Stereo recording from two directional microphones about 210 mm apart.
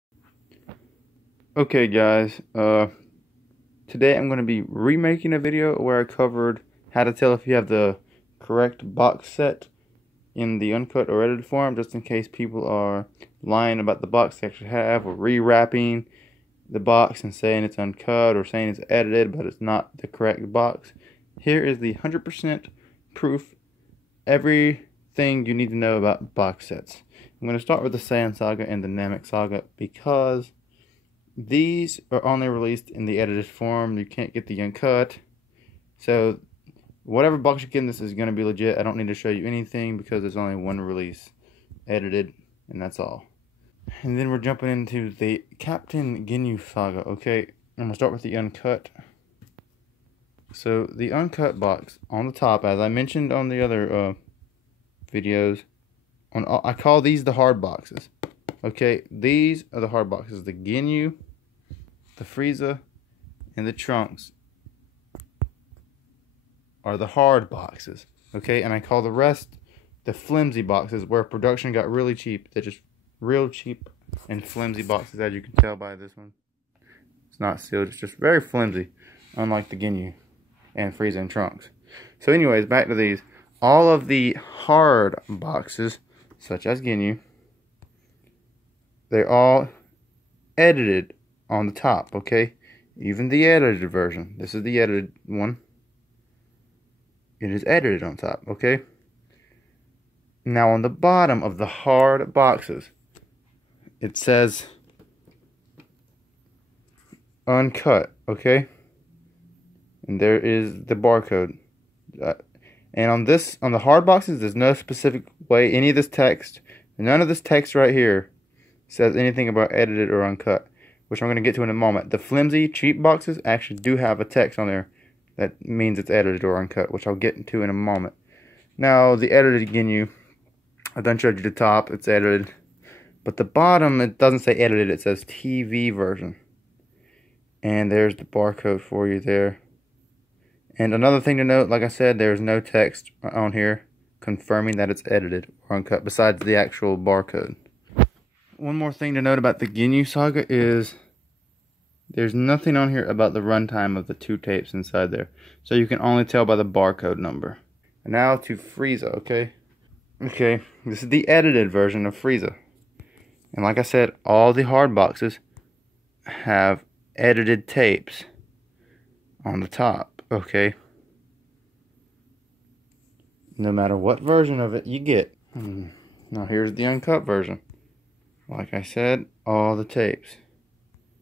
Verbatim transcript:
Okay guys, uh, today I'm going to be remaking a video where I covered how to tell if you have the correct box set in the uncut or edited form, just in case people are lying about the box they actually have, or rewrapping the box and saying it's uncut or saying it's edited but it's not the correct box. Here is the one hundred percent proof, everything you need to know about box sets. I'm going to start with the Saiyan Saga and the Namek Saga because these are only released in the edited form. You can't get the uncut. So whatever box you get in this is going to be legit. I don't need to show you anything because there's only one release edited, and that's all. And then we're jumping into the Captain Ginyu Saga. Okay, I'm going to start with the uncut. So the uncut box on the top, as I mentioned on the other uh, videos, on all, I call these the hard boxes. Okay, these are the hard boxes: the Ginyu, the Frieza, and the Trunks are the hard boxes. Okay, and I call the rest the flimsy boxes, where production got really cheap. They're just real cheap and flimsy boxes, as you can tell by this one. It's not sealed, it's just very flimsy, unlike the Ginyu and Frieza and Trunks. So anyways, back to these. All of the hard boxes, such as Ginyu, they're all edited on the top, okay? Even the edited version. This is the edited one. It is edited on top, okay? Now on the bottom of the hard boxes, it says uncut, okay? And there is the barcode. Uh, and on this, on the hard boxes, there's no specific way, any of this text, none of this text right here says anything about edited or uncut, which I'm going to get to in a moment. The flimsy, cheap boxes actually do have a text on there that means it's edited or uncut, which I'll get into in a moment. Now, the edited Ginyu, I've done showed you the top, it's edited. But the bottom, it doesn't say edited, it says T V version. And there's the barcode for you there. And another thing to note, like I said, there's no text on here confirming that it's edited or uncut, besides the actual barcode. One more thing to note about the Ginyu Saga is there's nothing on here about the runtime of the two tapes inside there. So you can only tell by the barcode number. And now to Frieza, okay? Okay, this is the edited version of Frieza. And like I said, all the hard boxes have edited tapes on the top, okay? No matter what version of it you get. Now here's the uncut version. Like I said, all the tapes.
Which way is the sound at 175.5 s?
15° left (ahead or behind).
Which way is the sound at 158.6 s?
15° right (ahead or behind).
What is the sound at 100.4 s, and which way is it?
Speech, 10° left (ahead or behind).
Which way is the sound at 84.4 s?
15° left (ahead or behind).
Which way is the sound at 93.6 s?
15° left (ahead or behind).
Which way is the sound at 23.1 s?
20° left (ahead or behind).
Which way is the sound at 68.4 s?
20° left (ahead or behind).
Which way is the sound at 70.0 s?
15° left (ahead or behind).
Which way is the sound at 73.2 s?
10° left (ahead or behind).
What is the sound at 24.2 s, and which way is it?
Speech, 15° left (ahead or behind).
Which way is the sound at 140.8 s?
5° left (ahead or behind).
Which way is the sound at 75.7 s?
15° right (ahead or behind).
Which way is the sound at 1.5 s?
5° left (ahead or behind).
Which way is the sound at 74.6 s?
10° left (ahead or behind).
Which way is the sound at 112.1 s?
10° left (ahead or behind).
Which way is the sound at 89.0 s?
15° left (ahead or behind).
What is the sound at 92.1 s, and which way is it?
Speech, 5° left (ahead or behind).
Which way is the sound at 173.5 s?
25° right (ahead or behind).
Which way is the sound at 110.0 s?
10° left (ahead or behind).